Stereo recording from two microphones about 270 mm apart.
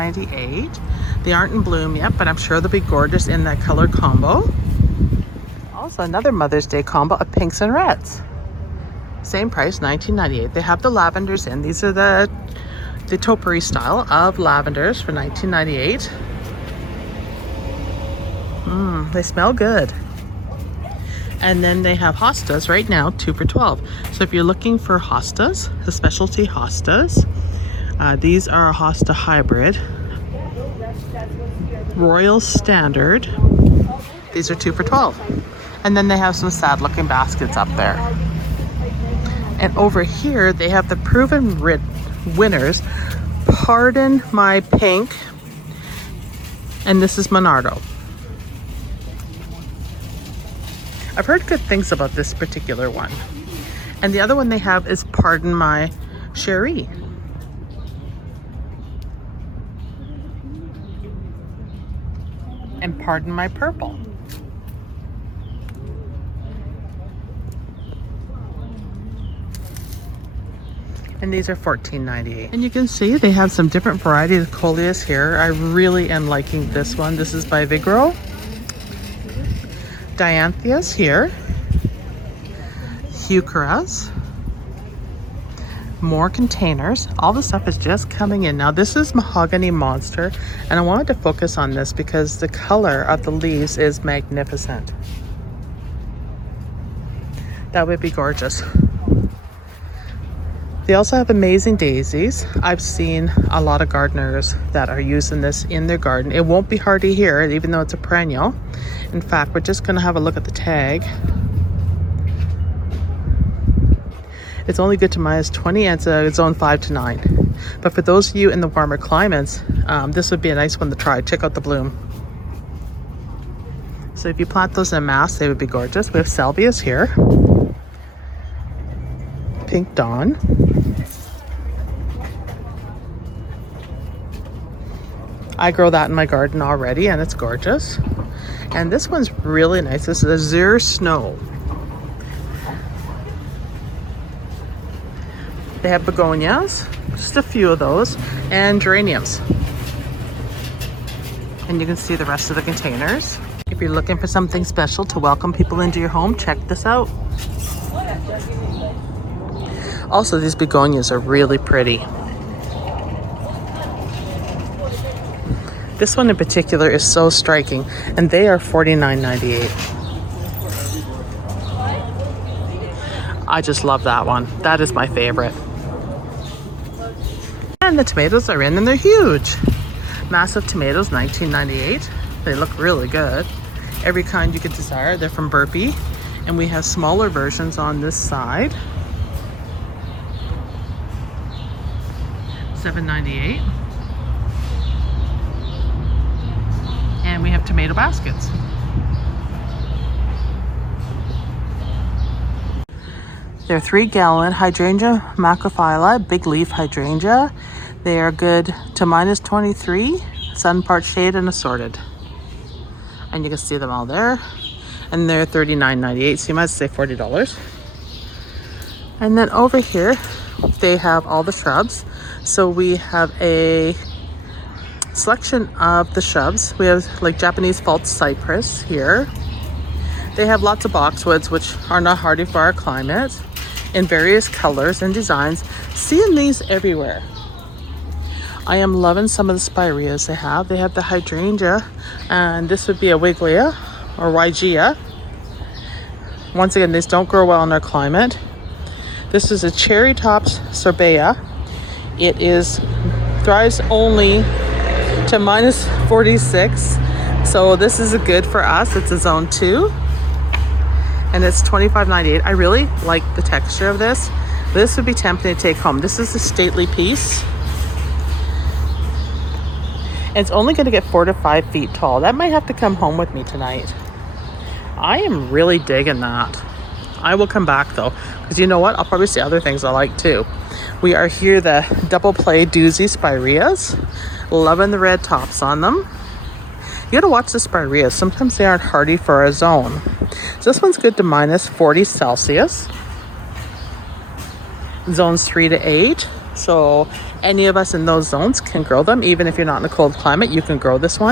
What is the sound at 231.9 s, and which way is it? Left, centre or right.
Speech, centre.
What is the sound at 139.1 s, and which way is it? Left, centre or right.
Speech, centre.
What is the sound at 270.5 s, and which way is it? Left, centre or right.
Speech, centre.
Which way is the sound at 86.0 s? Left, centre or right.
Centre.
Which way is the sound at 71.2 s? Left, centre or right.
Centre.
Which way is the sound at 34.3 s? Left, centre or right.
Centre.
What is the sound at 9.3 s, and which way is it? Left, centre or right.
Speech, centre.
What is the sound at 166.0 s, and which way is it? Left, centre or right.
Speech, centre.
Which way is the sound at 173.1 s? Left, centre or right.
Centre.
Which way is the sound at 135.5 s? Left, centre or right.
Centre.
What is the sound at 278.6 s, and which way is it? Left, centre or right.
Speech, centre.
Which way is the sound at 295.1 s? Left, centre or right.
Centre.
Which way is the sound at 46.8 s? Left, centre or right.
Centre.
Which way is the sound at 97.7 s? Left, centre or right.
Centre.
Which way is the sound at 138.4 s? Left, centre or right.
Centre.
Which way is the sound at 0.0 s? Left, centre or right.
Centre.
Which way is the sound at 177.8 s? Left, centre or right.
Centre.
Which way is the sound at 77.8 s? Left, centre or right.
Centre.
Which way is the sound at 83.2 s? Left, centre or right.
Centre.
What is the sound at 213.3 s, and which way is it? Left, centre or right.
Speech, centre.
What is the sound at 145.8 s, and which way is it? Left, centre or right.
Speech, centre.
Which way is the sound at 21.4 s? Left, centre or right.
Left.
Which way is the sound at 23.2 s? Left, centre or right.
Centre.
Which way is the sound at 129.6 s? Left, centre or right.
Centre.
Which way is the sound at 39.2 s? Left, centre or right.
Centre.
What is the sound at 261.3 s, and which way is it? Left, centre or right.
Speech, centre.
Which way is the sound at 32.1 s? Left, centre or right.
Left.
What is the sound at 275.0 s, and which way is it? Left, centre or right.
Speech, centre.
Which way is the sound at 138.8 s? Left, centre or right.
Centre.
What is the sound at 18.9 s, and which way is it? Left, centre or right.
Speech, centre.